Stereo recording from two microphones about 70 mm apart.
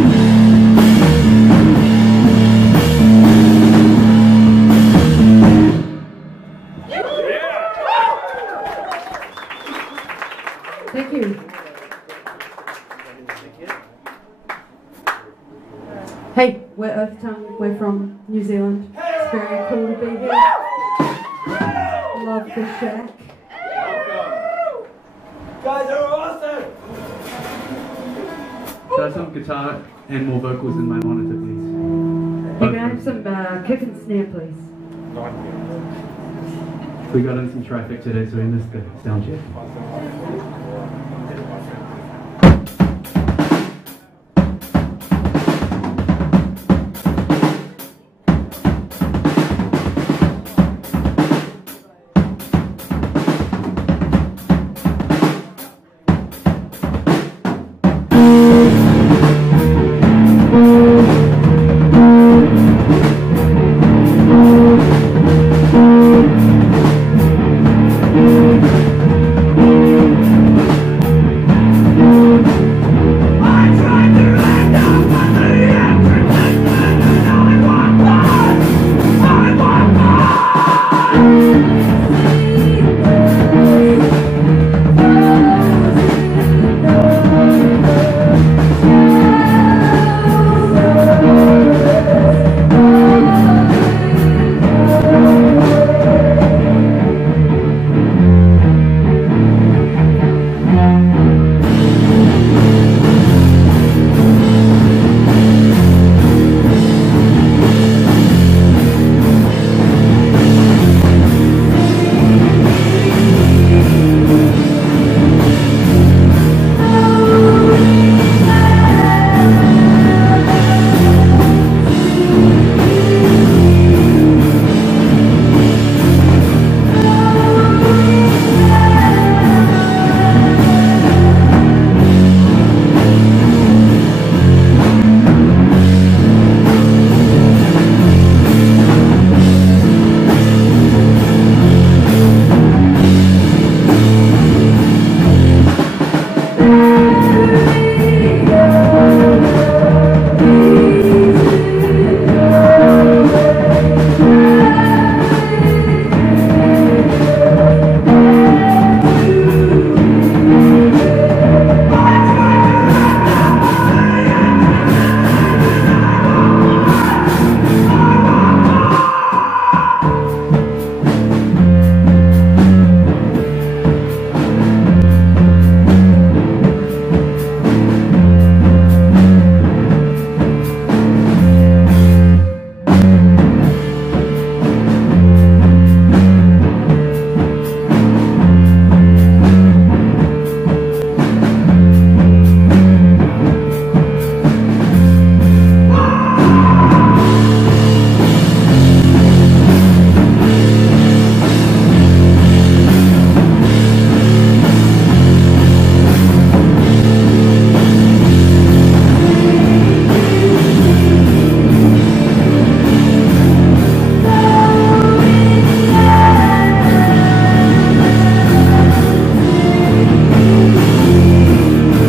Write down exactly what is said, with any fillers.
Thank you. Hey, we're Earth Tongue, we're from New Zealand. It's very cool to be here. Love the shack. Guys are awesome! Should I have some guitar and more vocals in my monitor, please? Hey, can I have some uh, kick and snare, please? We got in some traffic today, so we missed the sound check.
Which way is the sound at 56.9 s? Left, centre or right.
Centre.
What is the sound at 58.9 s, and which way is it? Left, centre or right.
Music, centre.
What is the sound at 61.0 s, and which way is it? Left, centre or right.
Music, centre.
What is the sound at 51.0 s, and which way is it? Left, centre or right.
Drum, centre.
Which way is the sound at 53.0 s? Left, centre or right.
Centre.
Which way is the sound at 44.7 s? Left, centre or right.
Centre.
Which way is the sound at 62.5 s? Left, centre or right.
Centre.